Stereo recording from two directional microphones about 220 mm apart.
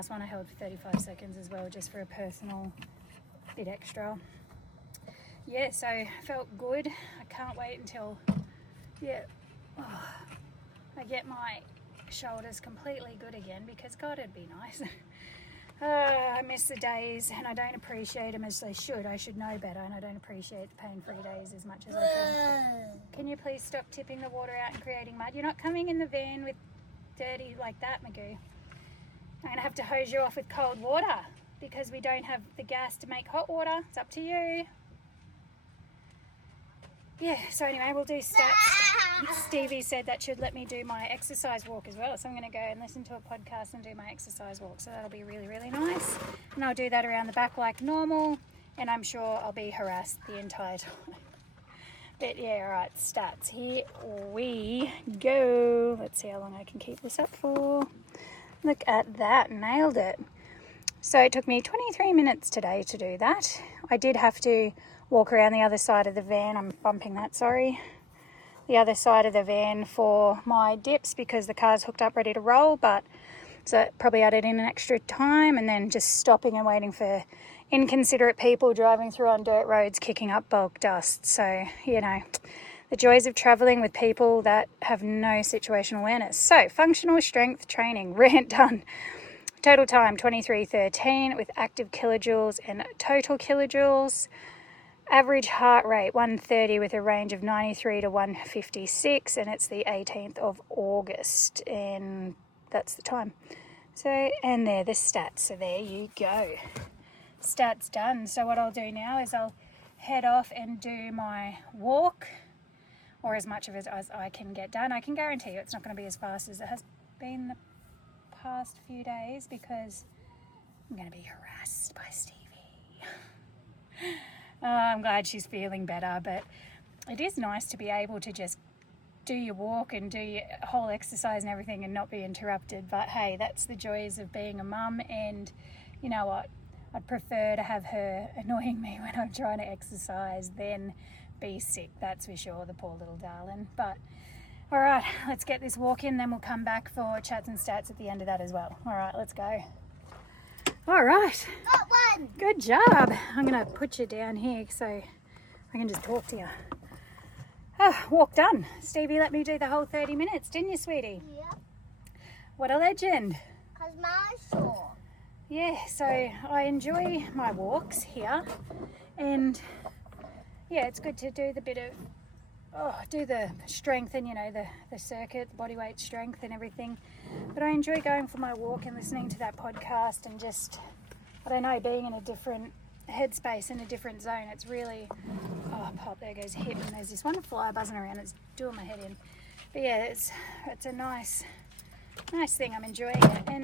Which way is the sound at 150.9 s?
10° left (ahead or behind).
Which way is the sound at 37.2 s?
10° left (ahead or behind).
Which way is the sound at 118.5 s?
5° left (ahead or behind).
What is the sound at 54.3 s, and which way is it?
Speech, 5° left (ahead or behind).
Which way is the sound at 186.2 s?
5° left (ahead or behind).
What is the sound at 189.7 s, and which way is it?
Speech, 5° left (ahead or behind).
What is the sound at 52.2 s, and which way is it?
Speech, 10° left (ahead or behind).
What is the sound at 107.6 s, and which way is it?
A woman's voice, 5° left (ahead or behind).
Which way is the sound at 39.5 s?
5° left (ahead or behind).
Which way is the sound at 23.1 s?
10° left (ahead or behind).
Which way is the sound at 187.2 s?
15° left (ahead or behind).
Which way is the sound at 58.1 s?
10° left (ahead or behind).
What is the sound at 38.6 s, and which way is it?
Child singing, 50° right (ahead or behind).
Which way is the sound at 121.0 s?
5° left (ahead or behind).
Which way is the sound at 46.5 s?
5° left (ahead or behind).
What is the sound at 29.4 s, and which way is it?
Speech, 10° left (ahead or behind).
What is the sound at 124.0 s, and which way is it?
Speech, centre (ahead or behind).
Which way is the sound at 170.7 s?
Centre (ahead or behind).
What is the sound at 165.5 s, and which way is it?
A woman's voice, 5° left (ahead or behind).